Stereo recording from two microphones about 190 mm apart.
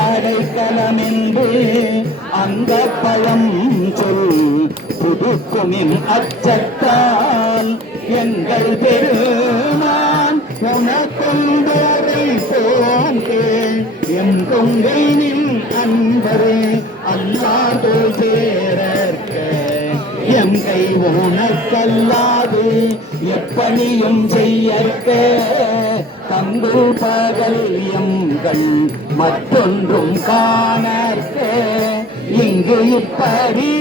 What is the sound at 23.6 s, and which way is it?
Music, 30° left (ahead or behind).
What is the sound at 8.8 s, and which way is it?
Music, 40° left (ahead or behind).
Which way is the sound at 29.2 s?
25° left (ahead or behind).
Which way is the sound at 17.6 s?
50° left (ahead or behind).